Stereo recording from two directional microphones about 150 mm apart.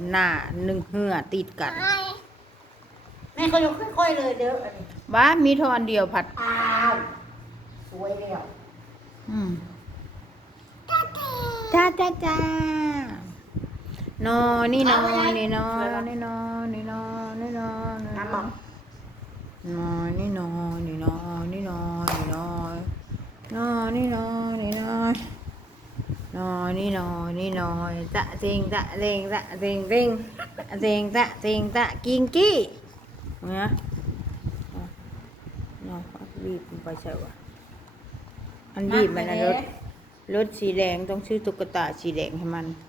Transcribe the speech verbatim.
หน้าหนึ่งเหือติดกันแม่ก็ยกค่อยๆเลยเดี๋ยวบ้ามีทอนเดียวผัดอ้าวสวยเดียวอืมจ้าจ้าจ้านอนี่นอนี่นอนี่นอนี่นอนี่นอนี่นอนอนี่นอนี่นอนี่นอนี่นอนอนี่นอนี่นอนอนี่นอนี่นอตะเจงตะเจงตะเจงเจงตะเจงตะเจงตะกิงกี้เนี่ยนอบีบไปใช่ปะอันบีบมันนะรถรถสีแดงต้องซื้อตุ๊กตาสีแดงให้มัน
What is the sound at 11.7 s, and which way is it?
A woman's voice, 15° left (ahead or behind).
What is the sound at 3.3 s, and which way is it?
A woman's voice, 10° left (ahead or behind).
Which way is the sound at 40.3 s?
10° left (ahead or behind).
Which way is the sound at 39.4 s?
25° left (ahead or behind).